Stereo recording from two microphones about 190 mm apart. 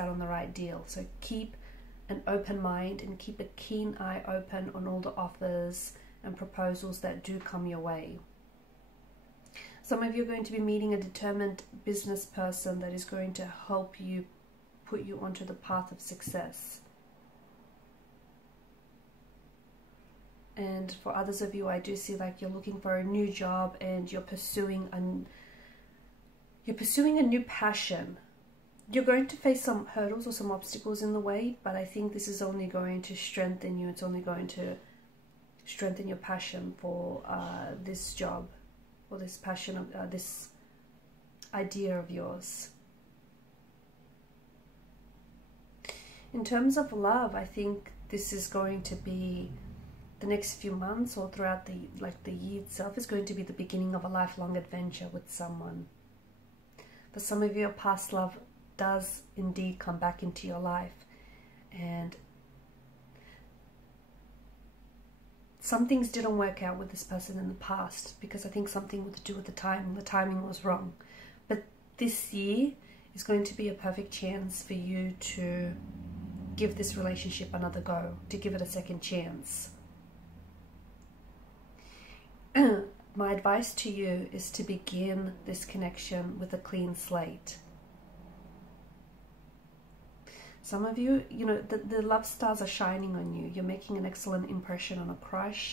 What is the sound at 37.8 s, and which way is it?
Speech, 45° left (ahead or behind).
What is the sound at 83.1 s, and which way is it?
Speech, 45° left (ahead or behind).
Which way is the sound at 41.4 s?
45° left (ahead or behind).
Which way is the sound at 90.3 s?
45° left (ahead or behind).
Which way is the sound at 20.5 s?
45° left (ahead or behind).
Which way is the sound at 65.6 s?
45° left (ahead or behind).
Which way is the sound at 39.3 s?
45° left (ahead or behind).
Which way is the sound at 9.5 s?
50° left (ahead or behind).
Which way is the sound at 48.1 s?
45° left (ahead or behind).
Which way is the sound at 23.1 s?
50° left (ahead or behind).